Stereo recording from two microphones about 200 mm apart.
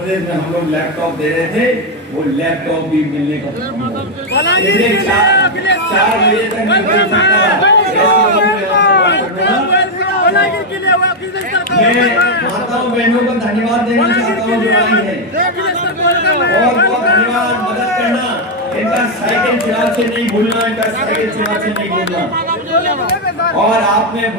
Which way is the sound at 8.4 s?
60° left (ahead or behind).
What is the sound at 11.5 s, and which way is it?
Run, 60° left (ahead or behind).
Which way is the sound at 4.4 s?
60° left (ahead or behind).